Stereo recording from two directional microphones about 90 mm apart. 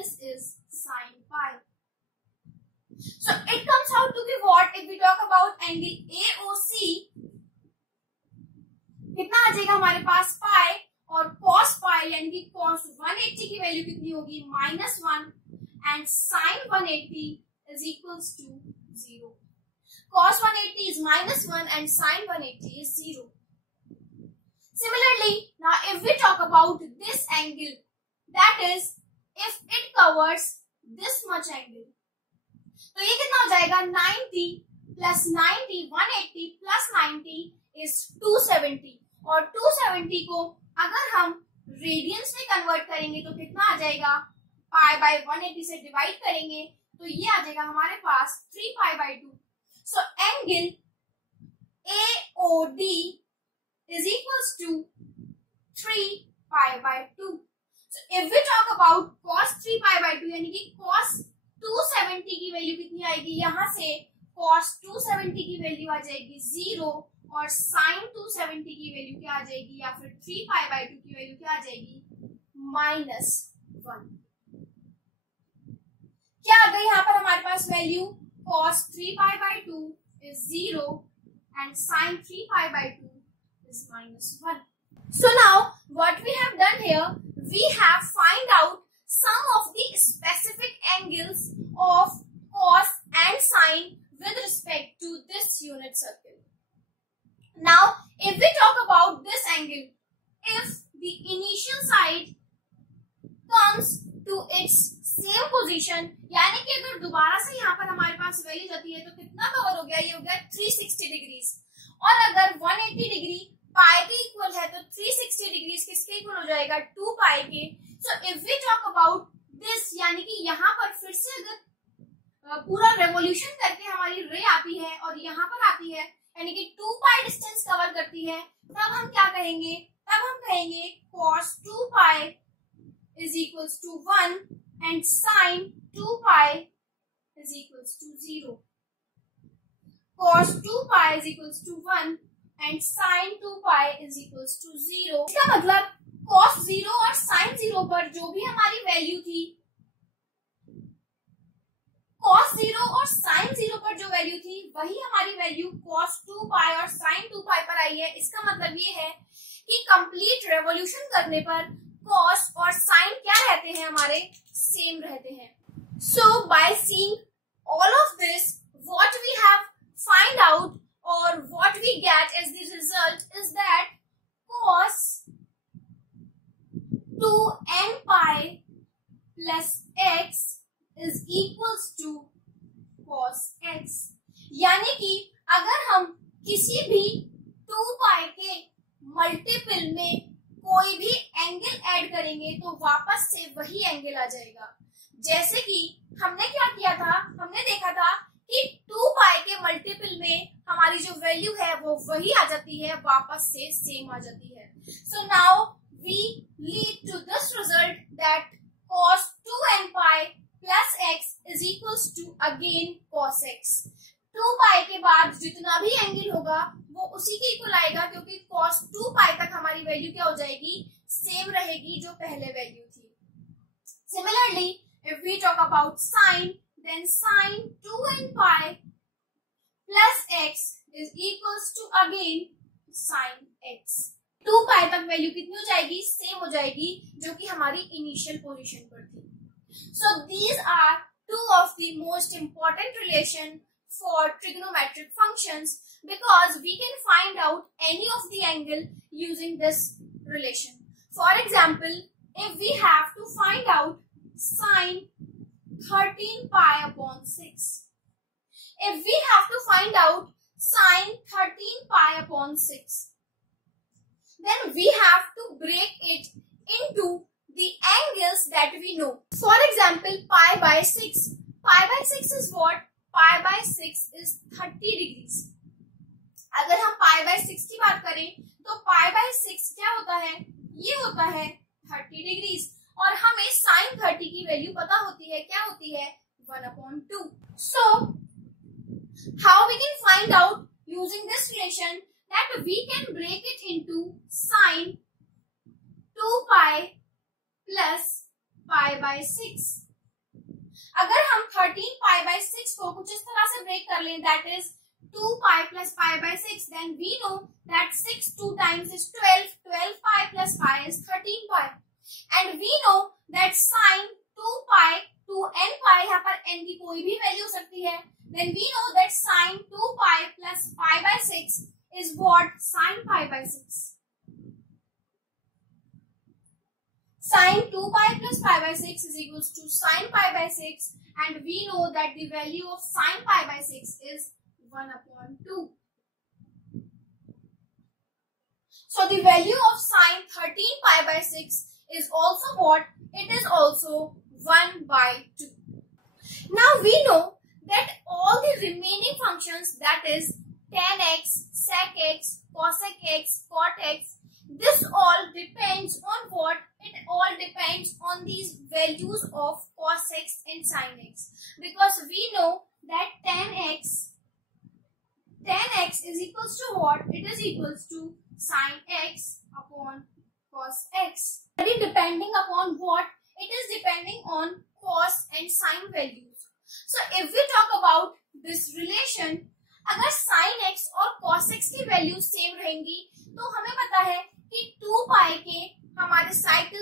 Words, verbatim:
This is sine pi. So it comes out to be what if we talk about angle A O C? कितना आ जाएगा हमारे पास पाई और cos पाई यानी कि cos one eighty की value कितनी होगी minus one and sin one eighty is equals to zero. Cos one eighty is minus one and sin one eighty is zero. Similarly, now if we talk about this angle, that is if it covers this much angle, तो ये कितना हो जाएगा ninety plus ninety, one eighty plus ninety is two seventy और two seventy को अगर हम radiance में कन्वर्ट करेंगे तो कितना आ जाएगा पाई बाय one eighty से डिवाइड करेंगे तो ये आ जाएगा हमारे पास three pi by two. So angle A O D is equals to three pi by two. So if we talk about cos three pi by two यानी कि cos two seventy की value कितनी आएगी यहाँ से cos two seventy की value आ जाएगी zero और sin two seventy की वैल्यू क्या आ जाएगी या फिर three pi by two की वैल्यू क्या आ जाएगी माइनस वन. क्या आ गई यहाँ पर हमारे पास value cos three pi by two is zero and sin three pi by two is minus one. So now what we have done here, we have find out some of the specific angles of cos and sin with respect to this unit circle. Now if we talk about this angle, if the initial side comes to its same position, यानी कि अगर दोबारा से यहाँ पर हमारे पास value जाती है तो कितना कवर हो गया, ये हो गया three sixty डिग्रीज और अगर one eighty डिग्री पाई के इक्वल है तो three sixty डिग्रीज किसके इक्वल हो जाएगा टू पाई के. So if we talk about this यानी कि यहाँ पर फिर से अगर पूरा रेवोल्यूशन करके हमारी रे आती है और यहाँ पर आती है यानी कि टू पाई डिस्टेंस कवर करती है तब हम क्या कहेंगे, तब हम कहेंगे cos two pi is equals to one and sin two pi is equals to zero. Cos two pi is equals to one and sin two pi is equals to zero. इसका मतलब cos zero और sin zero पर जो भी हमारी value थी, cos zero और sin zero पर जो वैल्यू थी वही हमारी वैल्यू cos two pi और sin two pi पर आई है. इसका मतलब ये है कि कंप्लीट रेवोल्यूशन करने पर cos और sin क्या रहते हैं हमारे सेम रहते हैं. So by seeing all of this, what we have find out or what we get as the result is that cos two n pi plus x is equals to cos x. यानी कि अगर हम किसी भी two pi के multiple में कोई भी एंगल ऐड करेंगे तो वापस से वही एंगल आ जाएगा. जैसे कि हमने क्या किया था, हमने देखा था कि टू पाई के मल्टीपल में हमारी जो वैल्यू है वो वही आ जाती है, वापस से सेम आ जाती है. So now we lead to this result that cos two n pi plus x is equals to again cos x. To पाई के बाद जितना भी एंगल होगा वो उसी के इक्वल आएगा, क्योंकि cos टू पाई तक हमारी वैल्यू क्या हो जाएगी, सेम रहेगी जो पहले वैल्यू थी. Similarly, if we talk about sin, then sin two n pi plus x is equals to again sin x. To पाई तक वैल्यू कितनी हो जाएगी, सेम हो जाएगी, जो कि हमारी इनिशियल पोजीशन पर थी. So these are two of the most important relation for trigonometric functions, because we can find out any of the angle using this relation. For example, if we have to find out sin thirteen pi upon six, if we have to find out sin thirteen pi upon six, then we have to break it into the angles that we know. For example, pi by six. Pi by six is what? Pi by six is thirty degrees. अगर हम pi by six की बात करें तो pi by six क्या होता है, ये होता है thirty degrees, और हमें sin thirty की वैल्यू पता होती है, क्या होती है, one upon two. So how we can find out using this relation that we can break it into sin two pi plus pi by six. अगर हम thirteen pi by six को कुछ इस तरह से ब्रेक कर लें, that is two pi plus pi by six, then we know that six two times is twelve, twelve pi plus pi is thirteen pi, and we know that sin two pi to n pi, यहाँ पर n की कोई भी value हो सकती है, then we know that sin two pi plus pi by six is what, sin pi by six. Sin two pi plus pi by six is equals to sin pi by six, and we know that the value of sin pi by six is one upon two. So the value of sin thirteen pi by six is also what? It is also one by two. Now we know that all the remaining functions, that is tan x, sec x, cosec x, cot x, this all depends on what? It all depends on these values of cos x and sin x, because we know that tan x, tan x is equals to what? It is equals to sin x upon cos x. It is depending upon what? It is depending on cos and sin values. So if we talk about this relation, अगर sin x और cos x की value same रहेंगी, तो हमें पता है कि to पाई के हमारे साइकिल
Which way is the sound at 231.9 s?
35° right (ahead or behind).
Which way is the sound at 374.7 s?
35° right (ahead or behind).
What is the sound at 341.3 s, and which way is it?
A woman's voice, 40° right (ahead or behind).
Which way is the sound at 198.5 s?
15° right (ahead or behind).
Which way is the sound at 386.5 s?
40° right (ahead or behind).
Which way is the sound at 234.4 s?
Centre (ahead or behind).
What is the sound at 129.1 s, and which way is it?
Child singing, 20° right (ahead or behind).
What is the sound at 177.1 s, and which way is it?
A child's voice, 30° right (ahead or behind).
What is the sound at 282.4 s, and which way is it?
A woman's voice, 40° right (ahead or behind).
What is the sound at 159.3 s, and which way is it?
A child's voice, 25° right (ahead or behind).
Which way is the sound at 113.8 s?
35° right (ahead or behind).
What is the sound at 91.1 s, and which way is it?
A woman's voice, 20° right (ahead or behind).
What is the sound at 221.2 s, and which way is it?
A woman's voice, 35° right (ahead or behind).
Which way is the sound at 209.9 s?
35° right (ahead or behind).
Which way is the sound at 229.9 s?
30° right (ahead or behind).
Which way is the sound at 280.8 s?
35° right (ahead or behind).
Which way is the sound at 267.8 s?
35° right (ahead or behind).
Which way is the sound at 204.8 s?
20° right (ahead or behind).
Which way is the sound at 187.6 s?
35° right (ahead or behind).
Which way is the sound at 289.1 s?
40° right (ahead or behind).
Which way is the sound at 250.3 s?
35° right (ahead or behind).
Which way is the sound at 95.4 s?
20° right (ahead or behind).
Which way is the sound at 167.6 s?
30° right (ahead or behind).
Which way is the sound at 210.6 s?
30° right (ahead or behind).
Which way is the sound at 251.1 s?
35° right (ahead or behind).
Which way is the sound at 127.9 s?
5° right (ahead or behind).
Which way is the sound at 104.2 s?
35° right (ahead or behind).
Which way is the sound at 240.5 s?
35° right (ahead or behind).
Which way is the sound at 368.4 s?
20° right (ahead or behind).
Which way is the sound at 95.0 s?
5° right (ahead or behind).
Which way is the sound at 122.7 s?
20° left (ahead or behind).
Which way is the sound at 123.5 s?
20° left (ahead or behind).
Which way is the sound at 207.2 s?
40° right (ahead or behind).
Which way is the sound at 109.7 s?
25° right (ahead or behind).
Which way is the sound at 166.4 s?
15° right (ahead or behind).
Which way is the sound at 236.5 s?
35° right (ahead or behind).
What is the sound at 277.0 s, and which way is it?
A woman's voice, 35° right (ahead or behind).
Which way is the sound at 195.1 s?
35° right (ahead or behind).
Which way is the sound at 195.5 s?
35° right (ahead or behind).